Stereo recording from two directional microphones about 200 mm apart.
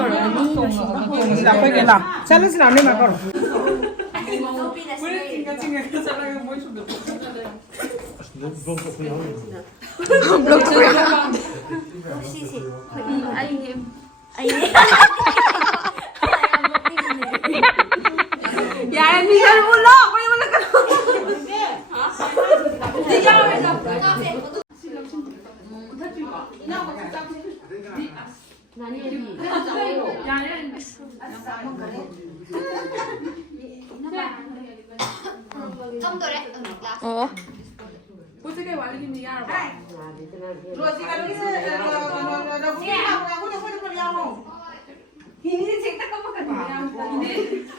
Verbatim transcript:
là quay cái nào sao nó làm nên mà con blok tôi anh em anh dạ em đi ra luôn lo quay mà nó đi ra rồi 어. 어떻게 말리긴 미안해. 로지가 여기서 너 우리 하고 나고 저 소리 좀 야노. 이니 책딱 까먹었네.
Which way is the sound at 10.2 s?
15° left (ahead or behind).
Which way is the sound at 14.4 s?
Centre (ahead or behind).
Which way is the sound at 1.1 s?
40° right (ahead or behind).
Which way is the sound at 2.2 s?
40° left (ahead or behind).